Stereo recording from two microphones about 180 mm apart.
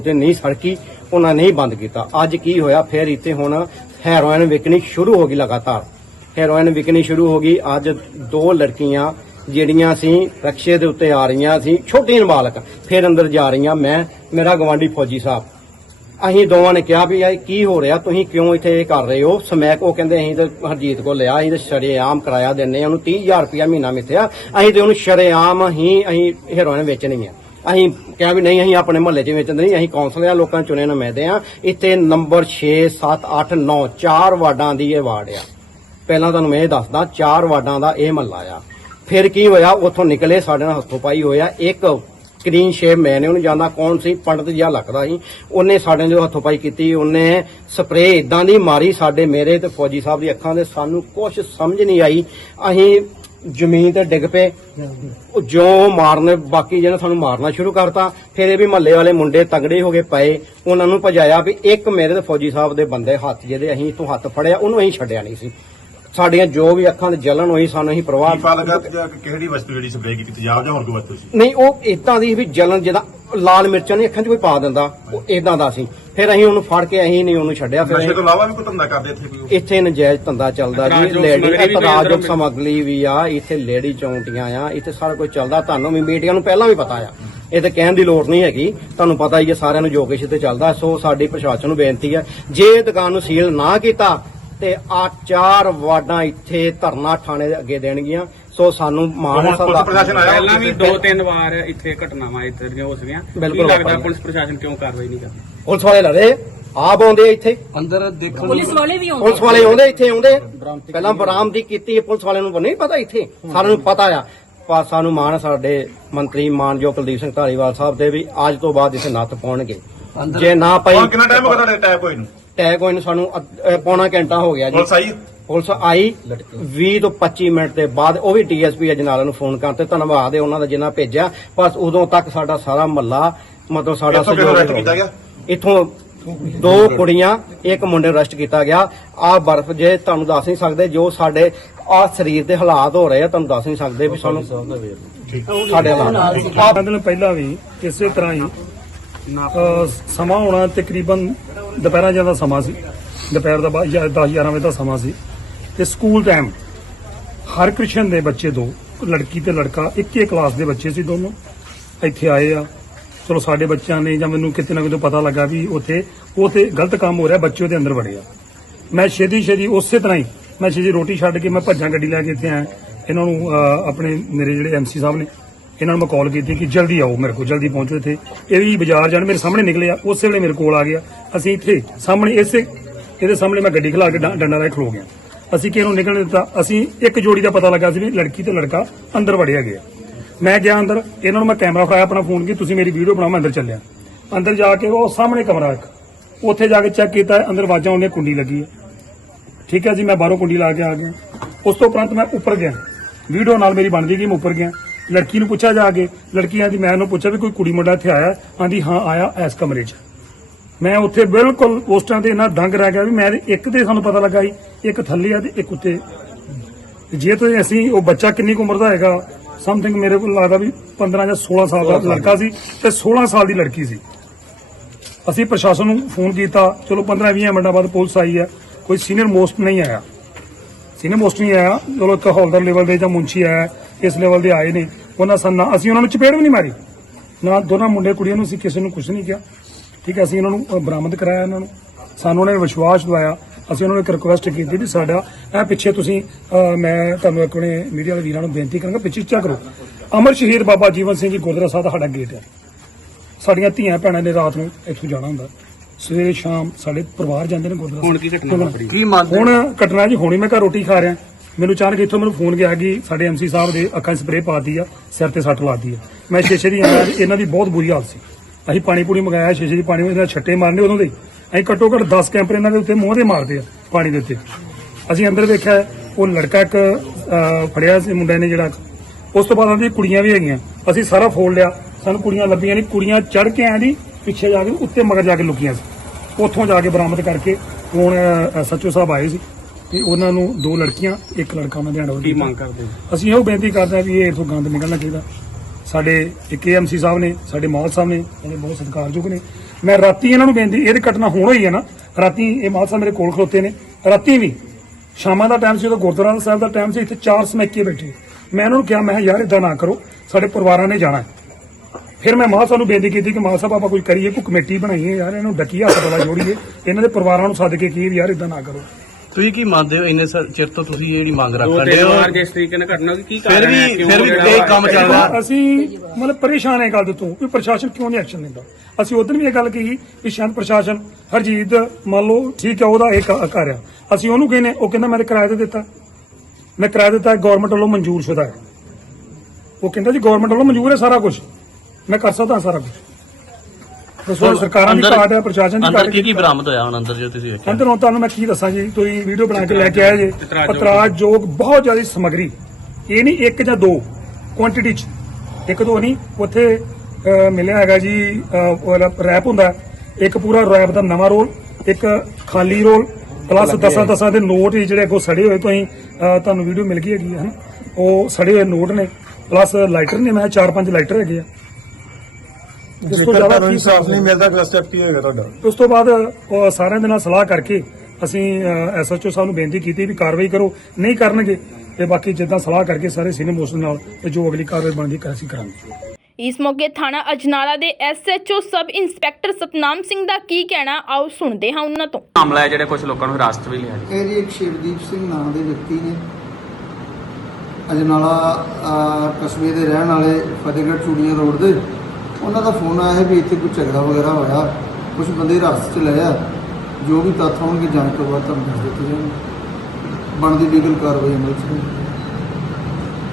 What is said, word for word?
ਤੇ ਨਹੀਂ ਸੜਕੀ ਉਹਨਾਂ ਨੇ ਬੰਦ ਕੀਤਾ। ਅੱਜ ਕੀ ਹੋਇਆ ਫਿਰ ਇੱਥੇ ਹੁਣ ਹੈਰੋਇਨ ਵਿਕਣੀ ਸ਼ੁਰੂ ਹੋ ਗਈ, ਲਗਾਤਾਰ ਹੈਰੋਇਨ ਵਿਕਣੀ ਸ਼ੁਰੂ ਹੋ ਗਈ। ਅੱਜ ਦੋ ਲੜਕੀਆਂ ਜਿਹੜੀਆਂ ਸੀ ਰਕਸ਼ੇ ਦੇ ਉੱਤੇ ਆ ਰਹੀਆਂ ਸੀ, ਛੋਟੀਆਂ ਨਾਬਾਲਗ, ਫਿਰ ਅੰਦਰ ਜਾ ਰਹੀਆਂ। ਮੈਂ ਮੇਰਾ ਗਵਾਂਢੀ ਫੌਜੀ ਸਾਹਿਬ, ਅਸੀਂ ਦੋਵਾਂ ਨੇ ਕਿਹਾ ਵੀ ਇਹ ਕੀ ਹੋ ਰਿਹਾ, ਤੁਸੀਂ ਕਿਉਂ ਇੱਥੇ ਇਹ ਕਰ ਰਹੇ ਹੋ ਸਮੈਕ। ਉਹ ਕਹਿੰਦੇ ਅਸੀਂ ਤਾਂ ਹਰਜੀਤ ਕੋਲ ਲਿਆ, ਅਸੀਂ ਤਾਂ ਸ਼ਰੇਆਮ ਕਿਰਾਇਆ ਦਿੰਦੇ, ਉਹਨੂੰ ਤੀਹ ਹਜ਼ਾਰ ਰੁਪਇਆ ਮਹੀਨਾ ਮਿੱਥਿਆ, ਅਸੀਂ ਤੇ ਉਹਨੂੰ ਸ਼ਰੇਆਮ ਹੀ ਅਸੀਂ ਹੈਰੋਇਨ ਵੇਚਣੀ ਆ। ਅਸੀਂ ਕਿਹਾ ਵੀ ਨਹੀਂ, ਅਸੀਂ ਆਪਣੇ ਮੁਹੱਲੇ 'ਚ ਵੇਚਦੇ ਨਹੀਂ, ਅਸੀਂ ਕੌਂਸਲਰ ਆ, ਲੋਕਾਂ ਚੁਣੇ ਨੁਮਾਇੰਦੇ ਆ। ਇੱਥੇ ਨੰਬਰ ਛੇ ਸੱਤ ਅੱਠ ਨੌ ਚਾਰ ਵਾਰਡਾਂ ਦੀ ਇਹ ਵਾਰਡ ਆ। ਪਹਿਲਾਂ ਤੁਹਾਨੂੰ ਮੈਂ ਇਹ ਦੱਸਦਾ, ਚਾਰ ਵਾਰਡਾਂ ਦਾ ਇਹ ਮਹੱਲਾ ਆ। ਫਿਰ ਕੀ ਹੋਇਆ, ਉੱਥੋਂ ਨਿਕਲੇ, ਸਾਡੇ ਨਾਲ ਹੱਥੋਂ ਪਾਈ ਹੋਇਆ। ਇੱਕ ਕਲੀਨ ਸ਼ੇਪ ਮੈਨ, ਉਹਨੂੰ ਜਾਂਦਾ ਕੌਣ ਸੀ, ਪੰਡਤ ਜਿਹਾ ਲੱਗਦਾ ਸੀ, ਉਹਨੇ ਸਾਡੇ ਨਾਲ ਹੱਥੋਂ ਪਾਈ ਕੀਤੀ। ਉਹਨੇ ਸਪਰੇਅ ਇਦਾਂ ਦੀ ਮਾਰੀ ਸਾਡੇ, ਮੇਰੇ ਤੇ ਫੌਜੀ ਸਾਹਿਬ ਦੀ ਅੱਖਾਂ ਦੇ, ਸਾਨੂੰ ਕੁਛ ਸਮਝ ਨਹੀਂ ਆਈ। ਅਸੀਂ ਜ਼ਮੀਨ ਤੇ ਡਿੱਗ ਪਏ, ਜੋ ਮਾਰਨ ਬਾਕੀ ਜਿਹਨੇ ਸਾਨੂੰ ਮਾਰਨਾ ਸ਼ੁਰੂ ਕਰਤਾ। ਫਿਰ ਇਹ ਵੀ ਮਹੱਲੇ ਵਾਲੇ ਮੁੰਡੇ ਤਗੜੇ ਹੋ ਗਏ ਪਏ, ਉਹਨਾਂ ਨੂੰ ਭਜਾਇਆ। ਵੀ ਇੱਕ ਮੇਰੇ ਤੇ ਫੌਜੀ ਸਾਹਿਬ ਦੇ ਬੰਦੇ ਹੱਥ ਜਿਹਦੇ ਅਸੀਂ ਤੋਂ ਹੱਥ ਫੜਿਆ, ਉਹਨੂੰ ਅਸੀਂ ਛੱਡਿਆ ਨਹੀਂ ਸੀ। ਸਾਡੀਆਂ ਜੋ ਵੀ ਅੱਖਾਂ 'ਤੇ ਜਲਨ ਹੋਈ, ਸਾਨੂੰ ਅਸੀਂ ਪ੍ਰਵਾਹ ਕਿਹੜੀ ਵਸਤੂ ਜਿਹੜੀ ਸਪਰੇਅ ਕੀਤੀ, ਤੇਜ਼ਾਬ ਜਾਂ ਹੋਰ ਕੋਈ ਵਸਤੂ ਸੀ? ਨਹੀਂ, ਉਹ ਇਦਾਂ ਦੀ ਵੀ ਜਲਨ, ਜਿਹਦਾ ਲਾਲ ਮਿਰਚਾਂ ਨਹੀਂ ਅੱਖਾਂ 'ਚ ਕੋਈ ਪਾ ਦਿੰਦਾ, ਉਹ ਇਦਾਂ ਦਾ ਸੀ। ਫਿਰ ਅਸੀਂ ਉਹਨੂੰ ਫੜ ਕੇ ਅਸੀਂ ਨਹੀਂ ਉਹਨੂੰ ਛੱਡਿਆ। ਫਿਰ ਇਸ ਤੋਂ ਇਲਾਵਾ ਵੀ ਕੋਈ ਧੰਦਾ ਕਰਦੇ ਇੱਥੇ? ਇੱਥੇ ਨਜਾਇਜ਼ ਧੰਦਾ ਚੱਲਦਾ ਜੀ, ਲੇਡੀ ਇਤਰਾਜ਼ਯੋਗ ਸਮੱਗਰੀ ਵੀ ਆ, ਇੱਥੇ ਲੇਡੀ ਚੌਂਟੀਆਂ ਆ, ਇੱਥੇ ਸਾਰਾ ਕੁਝ ਚੱਲਦਾ। ਤੁਹਾਨੂੰ ਵੀ ਮੀਡੀਆ ਨੂੰ ਪਹਿਲਾਂ ਵੀ ਪਤਾ ਆ, ਇਹ ਤਾਂ ਕਹਿਣ ਦੀ ਲੋੜ ਨਹੀਂ ਹੈਗੀ, ਤੁਹਾਨੂੰ ਪਤਾ ਹੀ ਹੈ ਸਾਰਿਆਂ ਨੂੰ ਜੋ ਕੁਛ ਇੱਥੇ ਚੱਲਦਾ। ਸੋ ਸਾਡੀ ਪ੍ਰਸ਼ਾਸਨ ਨੂੰ ਬੇਨਤੀ ਹੈ, ਜੇ ਦੁਕਾਨ ਨੂੰ ਸੀਲ ਨਾ ਕੀਤਾ ਤੇ ਆ ਚਾਰ ਵਾਰਡਾਂ ਇੱਥੇ ਧਰਨਾ ਥਾਣੇ ਦੇ ਅੱਗੇ ਦੇਣਗੀਆਂ। ਸੋ ਸਾਨੂੰ ਮਾਣ ਹੈ ਸਾਡਾ। ਪਹਿਲਾਂ ਵੀ ਦੋ ਤਿੰਨ ਵਾਰ ਇੱਥੇ ਘਟਨਾਵਾਂ ਇੱਥੇ ਦੀਆਂ ਹੋ ਗਈਆਂ, ਬਿਲਕੁਲ ਲੱਗਦਾ ਪੁਲਿਸ ਪ੍ਰਸ਼ਾਸਨ ਕਿਉਂ ਕਾਰਵਾਈ ਨਹੀਂ ਕਰਦੀ? ਪੁਲਿਸ ਵਾਲੇ ਲੜੇ ਆਪ ਆਉਂਦੇ ਇੱਥੇ ਅੰਦਰ ਦੇਖਣ, ਪੁਲਿਸ ਵਾਲੇ ਵੀ ਆਉਂਦੇ, ਪੁਲਿਸ ਵਾਲੇ ਆਉਂਦੇ ਇੱਥੇ ਆਉਂਦੇ। ਪਹਿਲਾਂ ਬਰਾਮਦੀ ਕੀਤੀ, ਪੁਲਿਸ ਵਾਲਿਆਂ ਨੂੰ ਨਹੀਂ ਪਤਾ, ਇੱਥੇ ਸਾਰਿਆਂ ਨੂੰ ਪਤਾ ਆ। ਸਾਨੂੰ ਮਾਣ ਸਾਡੇ ਮੰਤਰੀ ਮਾਨਯੋਗ ਕੁਲਦੀਪ ਸਿੰਘ ਧਾਲੀਵਾਲ ਸਾਹਿਬ ਦੇ ਵੀ ਅੱਜ ਤੋਂ ਬਾਅਦ ਇੱਥੇ ਨੱਥ ਪਾਉਣਗੇ। ਜੇ ਨਾ ਪਾਈ, ਕਿੰਨਾ ਟਾਈਮ ਹੋ ਗਿਆ ਤੁਹਾਡੇ ਟੈਗ ਹੋਏ ਨੂੰ? ਟੈਗ ਹੋਏ ਨੂੰ ਸਾਨੂੰ ਪੌਣਾ ਘੰਟਾ ਹੋ ਗਿਆ ਜੀ। ਪੁਲਿਸ ਆਈ ਪੁਲਿਸ ਆਈ ਵੀਹ ਤੋਂ ਪੱਚੀ ਮਿੰਟ ਦੇ ਬਾਅਦ, ਉਹ ਵੀ ਡੀਐਸਪੀ ਅਜਨਾਲਾ ਨੂੰ ਫੋਨ ਕਰਤੇ, ਧੰਨਵਾਦ ਹੈ ਉਹਨਾਂ ਦਾ ਜਿਨ੍ਹਾਂ ਭੇਜਿਆ। ਬਸ ਉਦੋਂ ਤੱਕ ਸਾਡਾ ਸਾਰਾ ਮਹੱਲਾ, ਮਤਲਬ ਸਾਡਾ ਸਹਿਯੋਗ ਕੀਤਾ ਗਿਆ। ਇੱਥੋਂ ਦੋ ਕੁੜੀਆਂ ਇੱਕ ਮੁੰਡੇ ਨੂੰ ਅਰੈਸਟ ਕੀਤਾ ਗਿਆ। ਆਹ ਬਰਫ਼ ਜੇ ਤੁਹਾਨੂੰ ਦੱਸ ਨਹੀਂ ਸਕਦੇ, ਜੋ ਸਾਡੇ ਆਹ ਸਰੀਰ ਦੇ ਹਾਲਾਤ ਹੋ ਰਹੇ ਆ, ਤੁਹਾਨੂੰ ਦੱਸ ਨਹੀਂ ਸਕਦੇ ਵੀ ਸਾਨੂੰ ਸਾਡੇ ਹਾਲਾਤ। ਦਿਨ ਪਹਿਲਾਂ ਵੀ ਇਸੇ ਤਰ੍ਹਾਂ ਹੀ ਸਮਾਂ ਹੋਣਾ, ਤਕਰੀਬਨ ਦੁਪਹਿਰਾਂ ਜਿਹਾ ਦਾ ਸਮਾਂ ਸੀ, ਦੁਪਹਿਰ ਦਾ ਦਸ ਗਿਆਰਾਂ ਵਜੇ ਦਾ ਸਮਾਂ ਸੀ ਤੇ ਸਕੂਲ ਟਾਈਮ ਹਰਕ੍ਰਿਸ਼ਨ ਦੇ ਬੱਚੇ ਦੋ, ਲੜਕੀ ਤੇ ਲੜਕਾ, ਇੱਕ ਹੀ ਕਲਾਸ ਦੇ ਬੱਚੇ ਸੀ ਦੋਨੋਂ, ਇੱਥੇ ਆਏ ਆ। ਚਲੋ ਸਾਡੇ ਬੱਚਿਆਂ ਨੇ, ਜਾਂ ਮੈਨੂੰ ਕਿਤੇ ਨਾ ਕਿਤੇ ਪਤਾ ਲੱਗਾ ਵੀ ਉੱਥੇ ਉੱਥੇ ਗਲਤ ਕੰਮ ਹੋ ਰਿਹਾ, ਬੱਚੇ ਉਹਦੇ ਅੰਦਰ ਵੜੇ ਆ। ਮੈਂ ਛੇਤੀ ਛੇਤੀ ਉਸੇ ਤਰ੍ਹਾਂ ਹੀ ਮੈਂ ਛੇਤੀ ਰੋਟੀ ਛੱਡ ਕੇ ਮੈਂ ਭੱਜਾਂ ਗੱਡੀ ਲੈ ਕੇ ਇੱਥੇ ਆਇਆ। ਇਹਨਾਂ ਨੂੰ ਆਪਣੇ ਮੇਰੇ ਜਿਹੜੇ ਐਮਸੀ ਸਾਹਿਬ ਨੇ, ਇਹਨਾਂ ਨੂੰ ਮੈਂ ਕਾਲ ਕੀਤੀ ਕਿ ਜਲਦੀ ਆਓ, ਮੇਰੇ ਕੋਲ ਜਲਦੀ ਪਹੁੰਚੋ ਇੱਥੇ। ਇਹ ਵੀ ਬਾਜ਼ਾਰ ਜਾਣ, ਮੇਰੇ ਸਾਹਮਣੇ ਨਿਕਲੇ ਆ, ਉਸੇ ਵੇਲੇ ਮੇਰੇ ਕੋਲ ਆ ਗਿਆ। ਅਸੀਂ ਇੱਥੇ ਸਾਹਮਣੇ ਇਸੇ ਇਹਦੇ ਸਾਹਮਣੇ ਮੈਂ ਗੱਡੀ ਖਿਲਾ ਕੇ ਡੰਡਾ ਲੈ ਖਲੋ ਗਿਆ। ਅਸੀਂ ਕਿ ਇਹਨੂੰ ਨਿਕਲਣ ਦਿੱਤਾ। ਅਸੀਂ ਇੱਕ ਜੋੜੀ ਦਾ ਪਤਾ ਲੱਗਾ ਸੀ ਵੀ ਲੜਕੀ ਤੇ ਲੜਕਾ ਅੰਦਰ ਵੜਿਆ ਗਿਆ। ਮੈਂ ਗਿਆ ਅੰਦਰ, ਇਹਨਾਂ ਨੂੰ ਮੈਂ ਕੈਮਰਾ ਫੜਾਇਆ ਆਪਣਾ ਫੋਨ, ਕਿ ਤੁਸੀਂ ਮੇਰੀ ਵੀਡੀਓ ਬਣਾਓ। ਮੈਂ ਅੰਦਰ ਚੱਲਿਆ, ਅੰਦਰ ਜਾ ਕੇ ਉਹ ਸਾਹਮਣੇ ਕਮਰਾ ਇੱਕ, ਉੱਥੇ ਜਾ ਕੇ ਚੈੱਕ ਕੀਤਾ, ਅੰਦਰ ਆਵਾਜ਼ਾਂ ਆਉਂਦੀਆਂ, ਕੁੰਡੀ ਲੱਗੀ ਹੈ। ਠੀਕ ਹੈ ਜੀ, ਮੈਂ ਬਾਹਰੋਂ ਕੁੰਡੀ ਲਾ ਕੇ ਆ ਗਿਆ। ਉਸ ਤੋਂ ਉਪਰੰਤ ਮੈਂ ਉੱਪਰ ਗਿਆ, ਵੀਡੀਓ ਨਾਲ ਮੇਰੀ ਬਣਦੀ ਗਈ, ਮੈਂ ਉੱਪਰ ਗਿਆ। ਲੜਕੀ ਨੂੰ ਪੁੱਛਿਆ ਜਾ ਕੇ, ਲੜਕੀਆਂ ਦੀ ਮੈਂ ਉਹਨੂੰ ਪੁੱਛਿਆ ਵੀ ਕੋਈ ਕੁੜੀ ਮੁੰਡਾ ਇੱਥੇ ਆਇਆ? ਆਂਦੀ ਹਾਂ ਆਇਆ, ਇਸ ਕਮਰੇ 'ਚ। ਮੈਂ ਉੱਥੇ ਬਿਲਕੁਲ ਉਸ ਟਾਈਮ ਤੇ ਇੰਨਾ ਦੰਗ ਰਹਿ ਗਿਆ ਵੀ ਮੈਂ ਇੱਕ ਤੇ ਸਾਨੂੰ ਪਤਾ ਲੱਗਾ ਸੀ ਇੱਕ ਥੱਲੇ ਆ ਤੇ ਇੱਕ ਉੱਤੇ। ਜੇ ਤਾਂ ਅਸੀਂ ਉਹ ਬੱਚਾ ਕਿੰਨੀ ਕੁ ਉਮਰ ਦਾ ਹੈਗਾ, ਸਮਥਿੰਗ ਮੇਰੇ ਕੋਲ ਲੱਗਦਾ ਵੀ ਪੰਦਰਾਂ ਜਾਂ ਸੋਲਾਂ ਸਾਲ ਦਾ ਲੜਕਾ ਸੀ ਤੇ ਸੋਲਾਂ ਸਾਲ ਦੀ ਲੜਕੀ ਸੀ। ਅਸੀਂ ਪ੍ਰਸ਼ਾਸਨ ਨੂੰ ਫੋਨ ਕੀਤਾ, ਚਲੋ ਪੰਦਰਾਂ ਵੀਹ ਮਿੰਟਾਂ ਬਾਅਦ ਪੁਲਿਸ ਆਈ ਹੈ, ਕੋਈ ਸੀਨੀਅਰ ਮੋਸਟ ਨਹੀਂ ਆਇਆ ਸੀਨੀਅਰ ਮੋਸਟ ਨਹੀਂ ਆਇਆ ਚਲੋ ਇੱਕ ਹੌਲਦਾਰ ਲੈਵਲ ਦੇ ਜਾਂ ਮੁੰਸ਼ੀ ਆਇਆ, ਇਸ ਲੈਵਲ ਦੇ ਆਏ ਨੇ। ਉਹਨਾਂ ਸਾਨੂੰ ਅਸੀਂ ਉਹਨਾਂ ਨੂੰ ਚਪੇੜ ਵੀ ਨਹੀਂ ਮਾਰੀ, ਨਾ ਦੋਨਾਂ ਮੁੰਡੇ ਕੁੜੀਆਂ ਨੂੰ ਅਸੀਂ ਕਿਸੇ ਨੂੰ ਕੁਝ ਨਹੀਂ ਕਿਹਾ, ਠੀਕ ਹੈ। ਅਸੀਂ ਉਹਨਾਂ ਨੂੰ ਬਰਾਮਦ ਕਰਾਇਆ, ਉਹਨਾਂ ਨੂੰ ਸਾਨੂੰ ਉਹਨਾਂ ਨੇ ਵਿਸ਼ਵਾਸ ਦਿਵਾਇਆ। ਅਸੀਂ ਉਹਨਾਂ ਨੂੰ ਇੱਕ ਰਿਕੁਐਸਟ ਕੀਤੀ ਵੀ ਸਾਡਾ ਇਹ ਪਿੱਛੇ ਤੁਸੀਂ ਮੈਂ ਤੁਹਾਨੂੰ ਆਪਣੇ ਮੀਡੀਆ ਦੇ ਵੀਰਾਂ ਨੂੰ ਬੇਨਤੀ ਕਰਾਂਗਾ, ਪਿੱਛੇ ਚੈੱਕ ਕਰੋ। ਅਮਰ ਸ਼ਹੀਦ ਬਾਬਾ ਜੀਵਨ ਸਿੰਘ ਜੀ ਗੁਰਦੁਆਰਾ ਸਾਹਿਬ ਦਾ ਸਾਡਾ ਗੇਟ ਹੈ। ਸਾਡੀਆਂ ਧੀਆਂ ਭੈਣਾਂ ਨੇ ਰਾਤ ਨੂੰ ਇੱਥੋਂ ਜਾਣਾ ਹੁੰਦਾ, ਸਵੇਰੇ ਸ਼ਾਮ ਸਾਡੇ ਪਰਿਵਾਰ ਜਾਂਦੇ ਨੇ ਗੁਰਦੁਆਰਾ। ਹੁਣ ਕੀ ਘਟਨਾ ਹੁਣ ਘਟਨਾ ਜੀ ਹੋਣੀ, ਮੈਂ ਘਰ ਰੋਟੀ ਖਾ ਰਿਹਾ, ਮੈਨੂੰ ਅਚਾਨਕ ਇੱਥੋਂ ਮੈਨੂੰ ਫੋਨ ਗਿਆ ਕਿ ਸਾਡੇ ਐਮਸੀ ਸਾਹਿਬ ਦੇ ਅੱਖਾਂ ਸਪਰੇਅ ਪਾਤੀ ਆ, ਸਿਰ ਤੇ ਸੱਟ ਲਾਤੀ ਆ। ਮੈਂ ਸ਼ੀਸ਼ੇ ਦੀ ਆਇਆ, ਇਹਨਾਂ ਦੀ ਬਹੁਤ ਬੁਰੀ ਹਾਲਤ ਸੀ। ਅਸੀਂ ਪਾਣੀ ਪੂਣੀ ਮੰਗਾਇਆ, ਸ਼ੀਸ਼ੇ ਦੀ ਪਾਣੀ ਇਹਨਾਂ ਛੱਟੇ ਮਾਰਨੇ ਉਦੋਂ ਦੇ ਅਸੀਂ ਘੱਟੋ ਘੱਟ ਦਸ ਕੈਂਪਰ ਇਹਨਾਂ ਦੇ ਉੱਤੇ ਮੂੰਹ ਦੇ ਮਾਰਦੇ ਆ ਪਾਣੀ ਦੇ ਉੱਤੇ। ਅਸੀਂ ਅੰਦਰ ਵੇਖਿਆ ਉਹ ਲੜਕਾ ਇੱਕ ਫੜਿਆ ਸੀ ਮੁੰਡੇ ਨੇ ਜਿਹੜਾ, ਉਸ ਤੋਂ ਬਾਅਦ ਉਹਦੀ ਕੁੜੀਆਂ ਵੀ ਹੈਗੀਆਂ। ਅਸੀਂ ਸਾਰਾ ਫੋਲ ਲਿਆ, ਸਾਨੂੰ ਕੁੜੀਆਂ ਲੱਭੀਆਂ ਨਹੀਂ। ਕੁੜੀਆਂ ਚੜ ਕੇ ਆਇਆ ਜੀ ਪਿੱਛੇ ਜਾ ਕੇ ਉੱਤੇ ਮਗਰ ਜਾ ਕੇ ਲੁਕੀਆਂ ਸੀ, ਉੱਥੋਂ ਜਾ ਕੇ ਬਰਾਮਦ ਕਰਕੇ ਹੁਣ ਸੱਚੋ ਸਾਹਿਬ ਆਏ ਸੀ ਤੇ ਉਹਨਾਂ ਨੂੰ ਦੋ ਲੜਕੀਆਂ ਇੱਕ ਲੜਕਾ ਉਹਨਾਂ ਦੇ ਹੈਂਡ ਓਵਰ ਕੀ ਮੰਗ ਕਰਦੇ। ਅਸੀਂ ਇਹੋ ਬੇਨਤੀ ਕਰਦੇ ਹਾਂ ਵੀ ਇਹ ਇਥੋਂ ਗੰਦ ਨਿਕਲਣਾ ਚਾਹੀਦਾ। ਸਾਡੇ ਇੱਕ ਐਮਸੀ ਸਾਹਿਬ ਨੇ, ਸਾਡੇ ਮਾਲ ਸਾਹਿਬ ਨੇ, ਇਹ ਬਹੁਤ ਸਤਿਕਾਰਯੋਗ ਨੇ। ਮੈਂ ਰਾਤੀ ਇਹਨਾਂ ਨੂੰ ਬੇਨਤੀ, ਇਹ ਘਟਨਾ ਹੁਣ ਹੋਈ ਹੈ ਨਾ, ਰਾਤੀ ਇਹ ਮਾਲ ਸਾਹਿਬ ਮੇਰੇ ਕੋਲ ਖਲੋਤੇ ਨੇ, ਰਾਤੀ ਵੀ ਸ਼ਾਮਾਂ ਦਾ ਟਾਈਮ ਸੀ, ਉਦੋਂ ਗੁਰਦੁਆਰਾ ਸਾਹਿਬ ਦਾ ਟਾਈਮ ਸੀ, ਇੱਥੇ ਚਾਰ ਸਮੈਕੇ ਬੈਠੇ। ਮੈਂ ਇਹਨਾਂ ਨੂੰ ਕਿਹਾ ਮੈਂ ਯਾਰ ਇਦਾਂ ਨਾ ਕਰੋ, ਸਾਡੇ ਪਰਿਵਾਰਾਂ ਨੇ ਜਾਣਾ। ਫਿਰ ਮੈਂ ਮਾਲ ਸਾਹਿਬ ਨੂੰ ਬੇਨਤੀ ਕੀਤੀ ਕਿ ਮਾਲ ਸਾਹਿਬ ਆਪਾਂ ਕੋਈ ਕਰੀਏ, ਕੋਈ ਕਮੇਟੀ ਬਣਾਈਏ ਯਾਰ, ਇਹਨੂੰ ਡੱਕੀਏ, ਹੱਥ ਵਾਲਾ ਜੋੜੀਏ, ਇਹਨਾਂ ਦੇ ਪਰਿਵਾਰਾਂ ਨੂੰ ਸੱਦ ਕੇ ਕੀ ਯਾਰ ਇਦਾਂ ਨਾ ਕਰੋ। ਤੁਸੀਂ ਕੀ ਮੰਨਦੇ ਹੋ ਇੰਨੇ ਚਿਰ ਤੋਂ ਤੁਸੀਂ ਜਿਹੜੀ ਮੰਗ ਰੱਖਦੇ ਹੋ ਜਿਸ ਤਰੀਕੇ ਨਾਲ ਘਟਨਾ ਕੀ ਫਿਰ ਵੀ ਫਿਰ ਵੀ ਇਹ ਕੰਮ ਚੱਲਦਾ। ਅਸੀਂ ਮਤਲਬ ਪਰੇਸ਼ਾਨ ਹੈ ਗੱਲ ਤੋਂ ਕਿ ਪ੍ਰਸ਼ਾਸਨ ਕਿਉਂ ਨਹੀਂ ਐਕਸ਼ਨ ਲੈਂਦਾ। ਅਸੀਂ ਉਦੋਂ ਵੀ ਇਹ ਗੱਲ ਕਹੀ ਕਿ ਸ਼ਾਇਦ ਪ੍ਰਸ਼ਾਸਨ ਹਰਜੀਤ ਮੰਨ ਲਓ ਠੀਕ ਹੈ ਉਹਦਾ ਇਹ ਘਰ ਆ, ਅਸੀਂ ਉਹਨੂੰ ਕਹਿੰਦੇ, ਉਹ ਕਹਿੰਦਾ ਮੈਂ ਤਾਂ ਕਿਰਾਏ ਤੇ ਦਿੱਤਾ, ਮੈਂ ਕਿਰਾਇਆ ਦਿੱਤਾ, ਗਵਰਨਮੈਂਟ ਵੱਲੋਂ ਮਨਜ਼ੂਰ ਸ਼ੁਦਾ ਹੈ। ਉਹ ਕਹਿੰਦਾ ਜੀ ਗਵਰਨਮੈਂਟ ਵੱਲੋਂ ਮਨਜ਼ੂਰ ਹੈ ਸਾਰਾ ਕੁਝ, ਮੈਂ ਕਰ ਸਕਦਾ ਸਾਰਾ ਕੁਝ। ਦੱਸੋ ਸਰਕਾਰਾਂ ਦੀ ਘਾਟ ਹੈ, ਪ੍ਰਸ਼ਾਸਨ ਦੀ ਘਾਟ। ਕੀ ਕੀ ਬਰਾਮਦ ਹੋਇਆ ਹੁਣ ਅੰਦਰ ਜੋ ਤੁਸੀਂ ਵੇਖਿਆ? ਅੰਦਰ ਹੁਣ ਤੁਹਾਨੂੰ ਮੈਂ ਕੀ ਦੱਸਾਂ ਜੀ, ਤੁਸੀਂ ਵੀਡੀਓ ਬਣਾ ਕੇ ਲੈ ਕੇ ਆਏ ਜੇ। ਇਤਰਾਜ਼ਯੋਗ ਬਹੁਤ ਜ਼ਿਆਦਾ ਸਮੱਗਰੀ, ਇਹ ਨਹੀਂ ਇੱਕ ਜਾਂ ਦੋ, ਕੁਆਂਟੀਟੀ ਚ ਇੱਕ ਦੋ ਨਹੀਂ। ਉੱਥੇ ਮਿਲਿਆ ਹੈਗਾ ਜੀ ਰੈਪ ਹੁੰਦਾ, ਇੱਕ ਪੂਰਾ ਰੈਪ ਦਾ ਨਵਾਂ ਰੋਲ, ਇੱਕ ਖਾਲੀ ਰੋਲ, ਪਲੱਸ ਦਸਾਂ ਦਸਾਂ ਦੇ ਨੋਟ ਜਿਹੜੇ ਅੱਗੋਂ ਸੜੇ ਹੋਏ, ਤੁਸੀਂ ਤੁਹਾਨੂੰ ਵੀਡੀਓ ਮਿਲ ਗਈ ਹੈਗੀ ਹੈ, ਉਹ ਸੜੇ ਹੋਏ ਨੋਟ ਨੇ, ਪਲੱਸ ਲਾਈਟਰ ਨੇ, ਮੈਂ ਚਾਰ ਪੰਜ ਲਾਈਟਰ ਹੈਗੇ ਆ। ਉਸ ਤੋਂ ਜ਼ਿਆਦਾ ਇਨਸਾਫ ਨਹੀਂ ਮਿਲਦਾ, ਅਗਲਾ ਸਟੈਪ ਕੀ ਹੋਏਗਾ ਤੁਹਾਡਾ? ਉਸ ਤੋਂ ਬਾਅਦ ਸਾਰਿਆਂ ਦੇ ਨਾਲ ਸਲਾਹ ਕਰਕੇ ਅਸੀਂ ਐਸਐਚਓ ਸਾਹਿਬ ਨੂੰ ਬੇਨਤੀ ਕੀਤੀ ਵੀ ਕਾਰਵਾਈ ਕਰੋ, ਨਹੀਂ ਕਰਨਗੇ ਤੇ ਬਾਕੀ ਜਿੱਦਾਂ ਸਲਾਹ ਕਰਕੇ ਸਾਰੇ ਸੀਨੀਅਰ ਮੋਸਟ ਨਾਲ ਜੋ ਅਗਲੀ ਕਾਰਵਾਈ ਬਣਦੀ ਅਸੀਂ ਕਰਾਂਗੇ। ਇਸ ਮੌਕੇ ਥਾਣਾ ਅਜਨਾਲਾ ਦੇ SHO sub inspector Satnam Singh ਦਾ ਕੀ ਕਹਿਣਾ, ਆਓ ਸੁਣਦੇ ਹਾਂ ਉਹਨਾਂ ਤੋਂ। ਮਾਮਲਾ ਹੈ ਜਿਹੜੇ ਕੁਝ ਲੋਕਾਂ ਨੂੰ ਹਿਰਾਸਤ ਵੀ ਲਿਆ। ਇਹ ਜੀ ਇੱਕ ਸ਼ਿਵਦੀਪ ਸਿੰਘ ਨਾਂ ਦੇ ਵਿਅਕਤੀ ਨੇ, ਅਜਨਾਲਾ ਕਸਬੇ ਦੇ ਰਹਿਣ ਵਾਲੇ, ਫਤਿਹਗੜ੍ਹ ਚੂੜੀਆਂ ਰੋਡ ਦੇ। ਉਹਨਾਂ ਦਾ ਫੋਨ ਆਇਆ ਹੈ ਵੀ ਇੱਥੇ ਕੋਈ ਝਗੜਾ ਵਗੈਰਾ ਹੋਇਆ, ਕੁਝ ਬੰਦੇ ਹਿਰਾਸਤ 'ਚ ਲਿਆ, ਜੋ ਵੀ ਤੱਥ ਹੋਣਗੇ ਜਾਂਚ ਤੋਂ ਬਾਅਦ ਤੁਹਾਨੂੰ ਦੱਸ ਦਿੱਤੇ ਜਾਣਗੇ, ਬਣਦੀ ਲੀਗਲ ਕਾਰਵਾਈ ਅਮਲ 'ਚ।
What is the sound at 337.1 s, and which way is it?
A man's voice, centre (ahead or behind).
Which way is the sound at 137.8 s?
5° left (ahead or behind).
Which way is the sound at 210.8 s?
Centre (ahead or behind).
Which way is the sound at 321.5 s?
45° left (ahead or behind).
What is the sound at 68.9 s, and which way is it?
A man's voice, 40° left (ahead or behind).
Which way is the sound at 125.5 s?
5° left (ahead or behind).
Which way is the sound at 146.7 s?
Centre (ahead or behind).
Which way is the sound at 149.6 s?
Centre (ahead or behind).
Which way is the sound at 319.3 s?
45° left (ahead or behind).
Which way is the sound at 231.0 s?
Centre (ahead or behind).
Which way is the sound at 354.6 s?
Centre (ahead or behind).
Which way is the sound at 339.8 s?
Centre (ahead or behind).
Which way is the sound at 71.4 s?
Centre (ahead or behind).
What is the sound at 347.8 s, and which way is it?
A man's voice, centre (ahead or behind).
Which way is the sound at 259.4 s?
Centre (ahead or behind).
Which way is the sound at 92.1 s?
5° left (ahead or behind).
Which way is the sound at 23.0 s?
5° left (ahead or behind).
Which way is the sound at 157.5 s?
Centre (ahead or behind).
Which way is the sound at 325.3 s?
Centre (ahead or behind).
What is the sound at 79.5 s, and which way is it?
A man's voice, 5° left (ahead or behind).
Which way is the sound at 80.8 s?
70° left (ahead or behind).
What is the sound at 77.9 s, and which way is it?
A man's voice, 35° left (ahead or behind).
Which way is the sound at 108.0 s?
55° left (ahead or behind).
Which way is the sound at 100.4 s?
80° left.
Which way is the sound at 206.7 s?
Centre (ahead or behind).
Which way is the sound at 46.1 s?
5° left (ahead or behind).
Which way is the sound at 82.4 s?
5° left (ahead or behind).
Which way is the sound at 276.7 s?
5° left (ahead or behind).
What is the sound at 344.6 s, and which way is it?
A man's voice, centre (ahead or behind).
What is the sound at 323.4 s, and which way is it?
Speech, 45° left (ahead or behind).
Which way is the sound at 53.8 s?
15° left (ahead or behind).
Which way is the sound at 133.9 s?
35° left (ahead or behind).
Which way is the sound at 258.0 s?
65° left (ahead or behind).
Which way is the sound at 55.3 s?
5° left (ahead or behind).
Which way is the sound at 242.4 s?
Centre (ahead or behind).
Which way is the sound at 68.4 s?
40° left (ahead or behind).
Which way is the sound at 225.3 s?
Centre (ahead or behind).